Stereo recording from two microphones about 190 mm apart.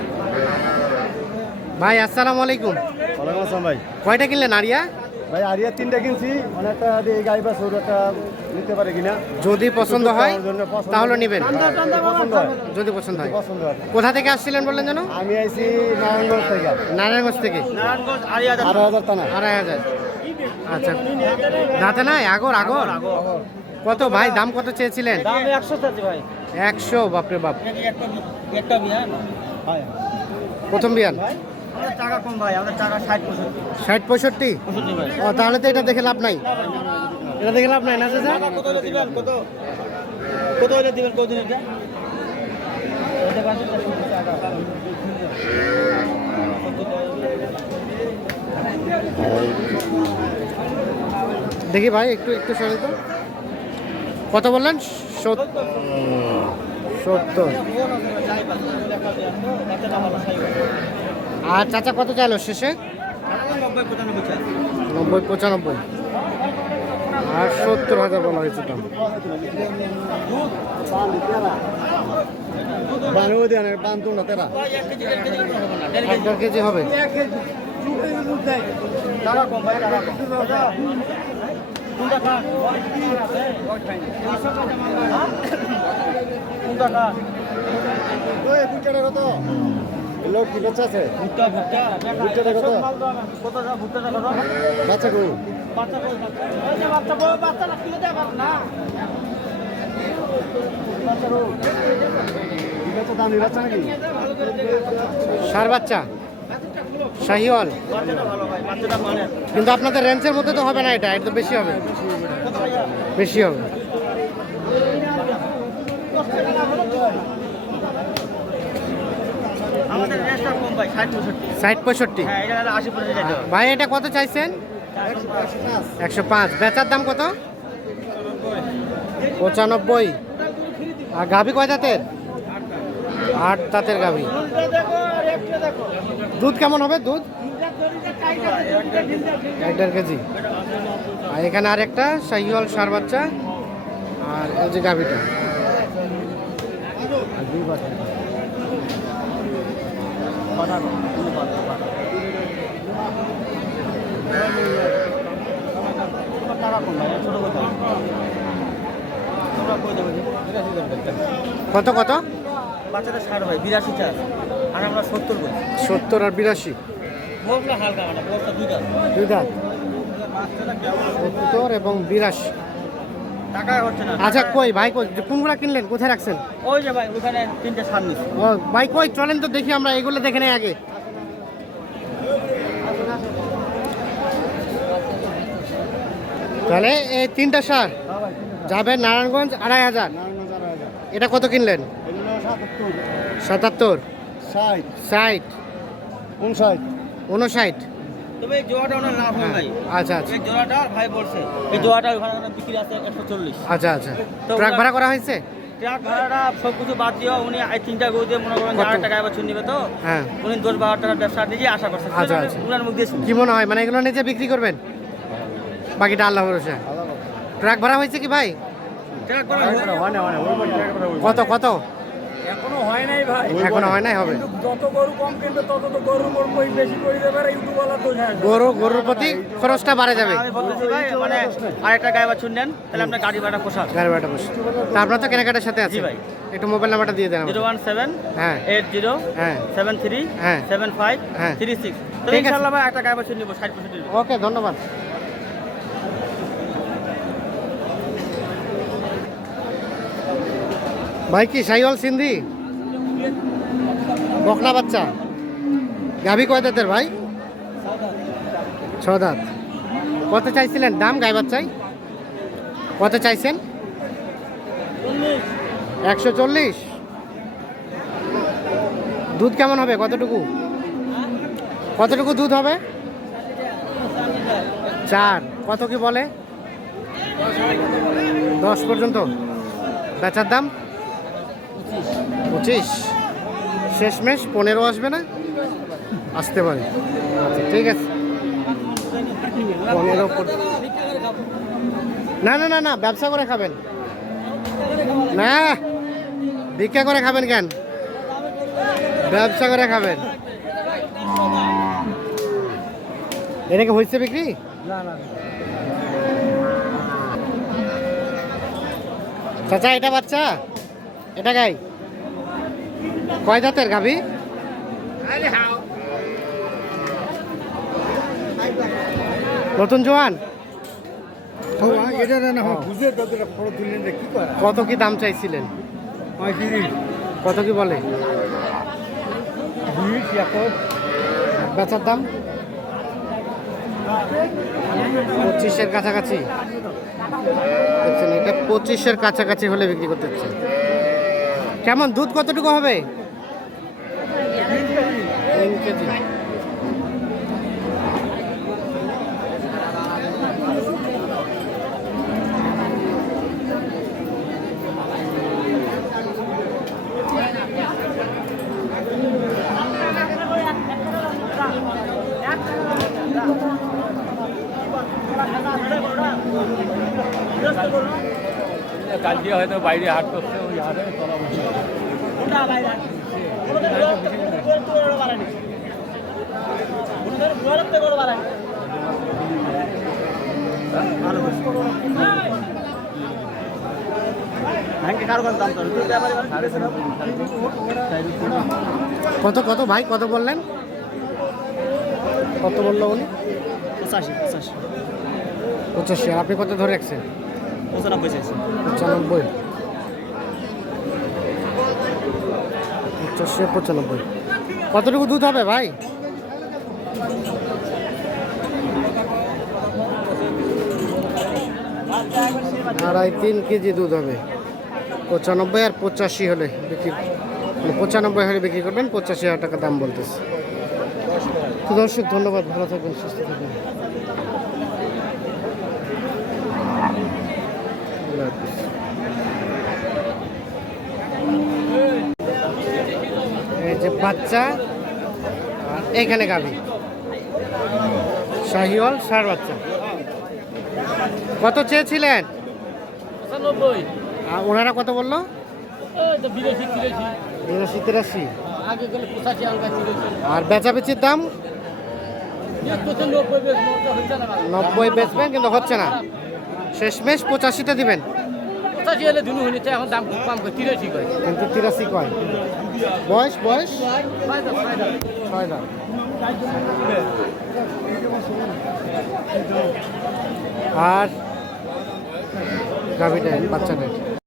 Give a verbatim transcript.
ভাই আসসালামু আলাইকুম। ওয়ালাইকুম আসসালাম ভাই। কয়টা কিনলেন আরিয়া? ভাই আরিয়া তিনটা কিনছি, অনেকটা এই গাই বা সরু একটা নিতে পারে কিনা, যদি পছন্দ হয় তাহলে নেবেন, যদি পছন্দ হয়। কোথা থেকে আসছিলেন বললেন যেন? আমি আইছি নারায়ণগঞ্জ থেকে। নারায়ণগঞ্জ থেকে নারায়ণগঞ্জ আরিয়া আড়াই হাজার টানা। আড়াই হাজার আচ্ছা, দাঁতে নাই? আগর আগর কত ভাই? দাম কত চেয়েছিলেন? দাম একশো ভাই। একশো? বাপরে বাপ। একটা বিয়ান, প্রথম বিয়ান। টাকা কম ভাই, আমাদের টাকা ষাট পঁয়ষট্টি। ষাট পঁয়ষট্টি? ও তাহলে তো এটা দেখে লাভ নাই, এটা দেখে লাভ নাই না চাচা? কত হলে দিবেন? কত কত হলে দিবেন? কত দিন এটা? দেখি ভাই একটু একটু সরে তো। কত বললেন? সত্তর? সত্তর। আর চাচা কত চাইলো শেষে? নব্বই পঁচানব্বই আর সত্তর হাজার বলা হয়েছে দাম। এক কেজি হবে। লোক কি বাচ্চা আছে? ভুট্টা ভুট্টা ভুট্টাটা কত? কতটা ভুট্টাটা কত? বাচ্চা কো? বাচ্চা কো? বাচ্চা বাচ্চা বড় বাচ্চা না কিলো দেব না। বাচ্চা রো কি বাচ্চা দামি বাচ্চা নাকি? সার বাচ্চা শাহিওয়াল। বাচ্চাটা ভালো ভাই, বাচ্চাটা মানে কিন্তু আপনাদের রেঞ্জের মধ্যে তো হবে না, এটা এটা বেশি হবে। কত ভাইয়া? বেশি হবে। আমাদের রেটটা কম ভাই, ষাট পঁয়ষট্টি। ষাট পঁয়ষট্টি? হ্যাঁ, এটা আশি পর্যন্ত যাইতে হবে। ভাই এটা কত চাইছেন? একশো পাঁচ। বেচার দাম কত? পঁচানব্বই। আর গাভী কয় দাঁতের? আট দাঁতের গাভী। দুধ কেমন হবে? দুধ এক দেড় কেজি। আর এখানে আরেকটা শাহিওয়াল সার বাচ্চা, আর এই যে গাভীটা। কত কত? বাচ্চাটা ষাট ভাই, বিরাশি চার, আর আমরা সত্তর বলি। সত্তর আর বিরাশি? হালকা মানে দুই দাঁত। দুই দাঁত সত্তর এবং বিরাশি। টাকা হচ্ছে না। আচ্ছা কই ভাই, কই কোনগুলা কিনলেন? কোথায় রাখছেন? ওই যে ভাই ওখানে তিনটে সামনে। ও ভাই কই চলেন তো দেখি, আমরা এগুলো দেখে নেই আগে। তাহলে এই তিনটা সার যাবে নারায়ণগঞ্জ আড়াই হাজার। এটা কত কিনলেন? সাতাত্তর। ষাট ষাট উনষাট উনষাট। তবে এই জোড়াটা ওনার লাভ হয় ভাই। আচ্ছা আচ্ছা, এই জোড়াটা ভাই বলছে এই জোড়াটা ওখানে বিক্রি আছে একশো চল্লিশ। আচ্ছা আচ্ছা, ট্রাক ভাড়া করা হয়েছে? ট্রাক ভাড়াটা সব কিছু বাদ দিয়ে উনি তিনটা গরু দিয়ে মনে করেন হাজার টাকা এবার নিবে, তো হ্যাঁ উনি দশ বারো টাকার ব্যবসা নিজে আশা করছে। আচ্ছা আচ্ছা, উনার মুখ দিয়ে কি মনে হয়, মানে এগুলো নিজে বিক্রি করবেন, বাকিটা আল্লাহ ভরসা? ট্রাক ভাড়া হয়েছে কি ভাই? ট্রাক ভাড়া হয় না, কত কত? এখনো হয় নাই ভাই, এখনো হয় নাই, হবে। যত গরু কম কিনবে তত তো গরুর উপর বেশি করে দেবে, আর ইউটিউব ওয়ালা তো গরু গরুর প্রতি খরচটা বাড়ে যাবে। আমি বলতেছি ভাই, মানে আরেকটা গায়ে বাছুর নেন, তাহলে আপনার গাড়ি ভাড়া পোষাক, গাড়ি ভাড়া পোষাক। তা আপনার তো কেনাকাটার সাথে আছে ভাই, একটু মোবাইল নাম্বারটা দিয়ে দেন। জিরো ওয়ান সেভেন হ্যাঁ এইট জিরো হ্যাঁ সেভেন থ্রি হ্যাঁ সেভেন ফাইভ হ্যাঁ থ্রি সিক্স। তো ইনশাআল্লাহ ভাই একটা গায়ে বাছুর নিব ষাট পঁয়ষট্টি। ওকে, ধন্যবাদ। ভাই কি শাহিওয়াল সিন্ধি বকনা বাচ্চা গাভী কয় দাঁতের ভাই? ছ দাঁত। কত চাইছিলেন দাম গাই বাচ্চাই? কত চাইছেন? একশো চল্লিশ। দুধ কেমন হবে? কতটুকু কতটুকু দুধ হবে? চার। কত কি বলে? দশ পর্যন্ত। বেচার দাম পঁচিশ। শেষমেশ পনেরো আসবে না? আসতে পারে। আচ্ছা ঠিক আছে, পনেরো। না না না না ব্যবসা করে খাবেন না, ভিক্ষা করে খাবেন কেন? ব্যবসা করে খাবেন। এটা কি হয়েছে বিক্রি? চাচা এটা বাচ্চা, এটা গাই কয় দাঁতের গাভী? নতুন জোয়ান। কত কি দাম চাইছিলেন? কত কি বলে? বেচার দাম পঁচিশের কাছাকাছি। দেখছেন এটা পঁচিশের কাছাকাছি হলে বিক্রি করতে হচ্ছে। কেমন দুধ কতটুকু হবে? তিন কেজি। কালকে হয়তো বাইরে হাট করছে ওই হাটে কত কত ভাই কত বললেন? কত বললো উনি? পঁচাশি। পঁচাশি পঁচাশি। আর আপনি কত ধরে রাখছেন? পঁচানব্বই চাইছেন। পঁচানব্বই। পঁচাশি পঁচানব্বই। কতটুকু দুধ হবে ভাই? আড়াই তিন কেজি দুধ হবে। পঁচানব্বই আর পঁচাশি হলে বিক্রি, পঁচানব্বই হলে বিক্রি করবেন। পঁচাশি হাজার টাকা দাম বলতেছে। তো দর্শক ধন্যবাদ, ভালো থাকবেন, সুস্থ থাকবেন। এই যে বাচ্চা, এখানে গাভী শাহিওয়াল ষাঁড় বাচ্চা। কত চেয়েছিলেন? পঁচানব্বই। আর ওনারা কত বললো? বিরাশি তিরাশি। আর বেচাবেচির দাম নব্বই বেচবেন, কিন্তু হচ্ছে না। শেষমেশ পঁচাশিটা দিবেন। কিন্তু তিরাশি কয়। বয়স বয়স ছয় দাম। আর গাভীটা বাচ্চাদের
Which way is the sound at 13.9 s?
Centre (ahead or behind).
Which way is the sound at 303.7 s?
10° right (ahead or behind).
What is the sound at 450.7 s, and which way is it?
Speech, centre (ahead or behind).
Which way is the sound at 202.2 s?
15° right (ahead or behind).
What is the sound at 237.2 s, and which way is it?
Speech, 5° left (ahead or behind).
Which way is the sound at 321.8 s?
60° left (ahead or behind).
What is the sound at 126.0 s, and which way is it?
Speech, 5° left (ahead or behind).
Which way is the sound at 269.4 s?
5° right (ahead or behind).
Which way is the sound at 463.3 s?
25° left (ahead or behind).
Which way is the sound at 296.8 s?
Centre (ahead or behind).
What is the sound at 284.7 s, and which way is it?
Speech, 5° left (ahead or behind).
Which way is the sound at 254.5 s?
Centre (ahead or behind).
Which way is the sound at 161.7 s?
5° left (ahead or behind).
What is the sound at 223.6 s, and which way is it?
A man's voice, centre (ahead or behind).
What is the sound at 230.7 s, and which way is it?
A man's voice, 5° right (ahead or behind).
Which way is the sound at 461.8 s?
15° left (ahead or behind).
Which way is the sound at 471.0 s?
Centre (ahead or behind).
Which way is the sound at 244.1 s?
5° left (ahead or behind).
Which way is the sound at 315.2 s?
50° right (ahead or behind).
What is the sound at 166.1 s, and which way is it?
Speech, 5° right (ahead or behind).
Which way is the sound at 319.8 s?
5° left (ahead or behind).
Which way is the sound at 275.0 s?
10° left (ahead or behind).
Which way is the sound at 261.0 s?
10° right (ahead or behind).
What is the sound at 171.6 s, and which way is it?
Speech, 15° left (ahead or behind).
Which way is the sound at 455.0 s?
Centre (ahead or behind).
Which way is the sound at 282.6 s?
Centre (ahead or behind).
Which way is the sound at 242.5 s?
10° right (ahead or behind).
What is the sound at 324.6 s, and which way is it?
Speech, 10° left (ahead or behind).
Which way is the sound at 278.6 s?
10° left (ahead or behind).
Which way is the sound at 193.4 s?
Centre (ahead or behind).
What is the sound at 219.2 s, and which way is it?
Speech, 55° right (ahead or behind).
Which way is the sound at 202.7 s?
30° right (ahead or behind).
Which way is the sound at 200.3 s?
60° left (ahead or behind).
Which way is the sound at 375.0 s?
45° left (ahead or behind).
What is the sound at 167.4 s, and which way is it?
Speech, 45° left (ahead or behind).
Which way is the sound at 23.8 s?
Centre (ahead or behind).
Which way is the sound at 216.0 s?
Centre (ahead or behind).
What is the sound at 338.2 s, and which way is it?
Speech, centre (ahead or behind).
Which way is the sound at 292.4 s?
15° left (ahead or behind).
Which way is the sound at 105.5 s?
5° left (ahead or behind).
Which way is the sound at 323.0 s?
35° left (ahead or behind).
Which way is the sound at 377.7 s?
30° left (ahead or behind).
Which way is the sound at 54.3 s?
Centre (ahead or behind).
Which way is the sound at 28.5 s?
30° left (ahead or behind).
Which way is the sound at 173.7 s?
Centre (ahead or behind).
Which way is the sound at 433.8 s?
Centre (ahead or behind).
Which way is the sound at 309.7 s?
Centre (ahead or behind).